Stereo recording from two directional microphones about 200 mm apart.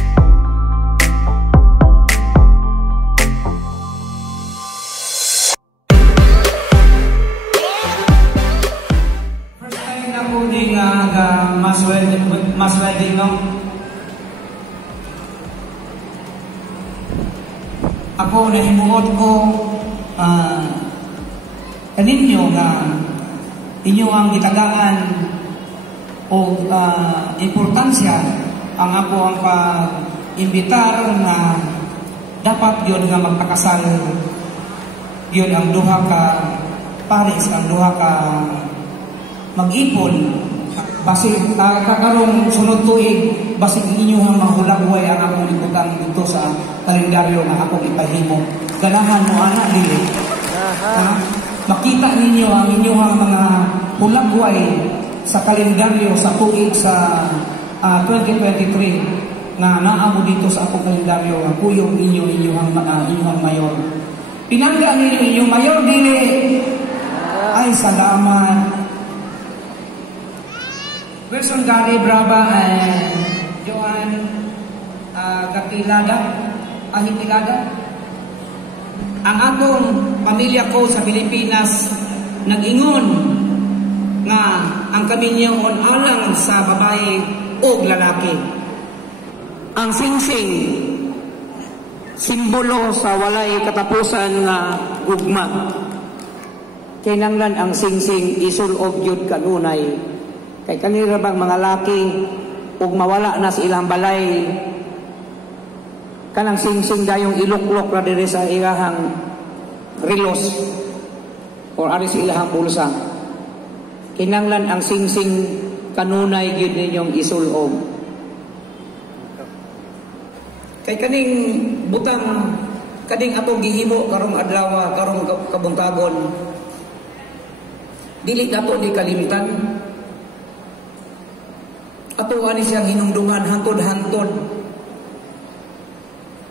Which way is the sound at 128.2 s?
55° right (ahead or behind).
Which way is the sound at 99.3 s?
15° left (ahead or behind).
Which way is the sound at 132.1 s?
55° right (ahead or behind).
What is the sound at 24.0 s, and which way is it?
Speech, 40° right (ahead or behind).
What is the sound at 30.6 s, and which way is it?
Speech, 35° right (ahead or behind).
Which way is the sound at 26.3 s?
40° right (ahead or behind).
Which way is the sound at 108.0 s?
Centre (ahead or behind).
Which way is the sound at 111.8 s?
25° right (ahead or behind).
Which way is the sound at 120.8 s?
55° right (ahead or behind).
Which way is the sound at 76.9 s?
50° right (ahead or behind).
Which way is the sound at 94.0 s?
15° left (ahead or behind).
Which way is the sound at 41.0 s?
35° right (ahead or behind).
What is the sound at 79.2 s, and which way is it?
A man's voice, 55° right (ahead or behind).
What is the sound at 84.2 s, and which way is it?
A man's voice, 50° right (ahead or behind).